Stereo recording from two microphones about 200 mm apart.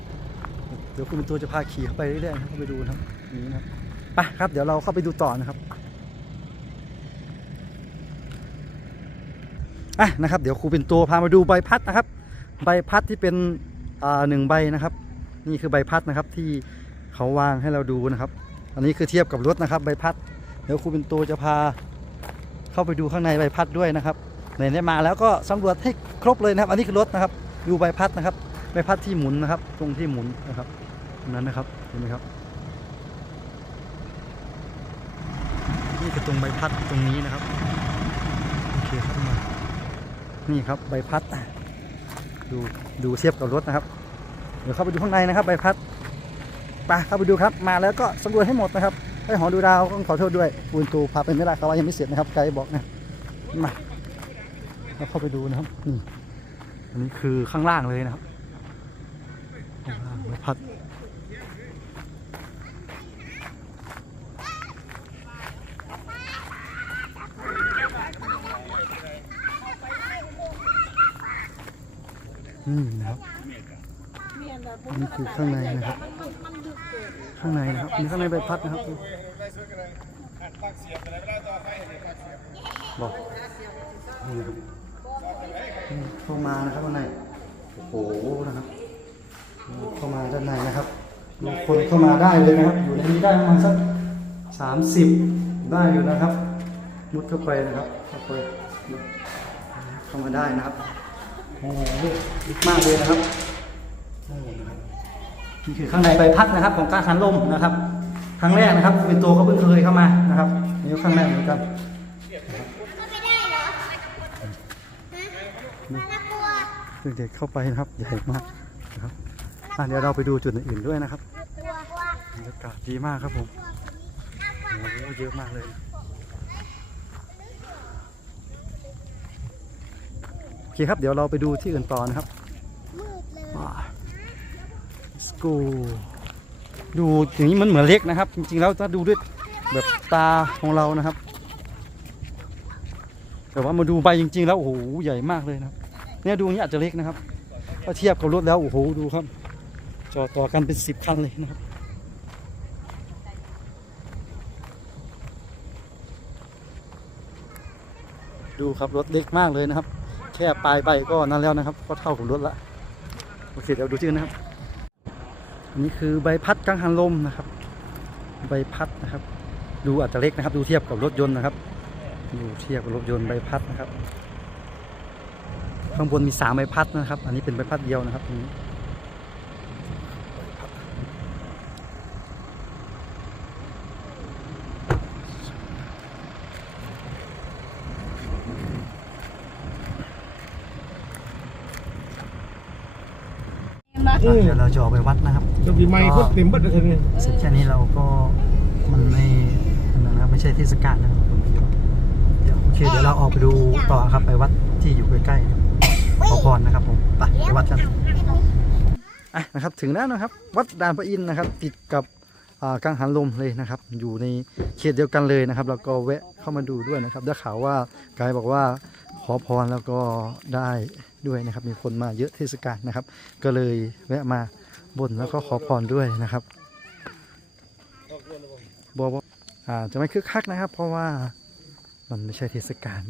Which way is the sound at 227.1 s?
5° left (ahead or behind).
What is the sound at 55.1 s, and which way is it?
Speech, 20° left (ahead or behind).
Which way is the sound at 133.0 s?
15° left (ahead or behind).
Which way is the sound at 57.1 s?
10° left (ahead or behind).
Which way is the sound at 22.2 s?
5° left (ahead or behind).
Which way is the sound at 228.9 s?
5° right (ahead or behind).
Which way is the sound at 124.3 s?
55° right (ahead or behind).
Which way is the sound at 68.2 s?
20° left (ahead or behind).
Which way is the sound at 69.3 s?
55° left (ahead or behind).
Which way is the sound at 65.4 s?
5° left (ahead or behind).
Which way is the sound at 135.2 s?
10° left (ahead or behind).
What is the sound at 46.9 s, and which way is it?
Speech, 15° left (ahead or behind).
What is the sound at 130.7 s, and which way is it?
Speech, 10° left (ahead or behind).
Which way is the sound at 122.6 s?
10° left (ahead or behind).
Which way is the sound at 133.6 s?
5° left (ahead or behind).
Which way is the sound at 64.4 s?
5° left (ahead or behind).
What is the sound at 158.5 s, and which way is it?
Speech, 20° left (ahead or behind).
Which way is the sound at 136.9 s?
Centre (ahead or behind).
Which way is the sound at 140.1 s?
Centre (ahead or behind).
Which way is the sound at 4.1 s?
10° left (ahead or behind).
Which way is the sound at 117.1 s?
15° left (ahead or behind).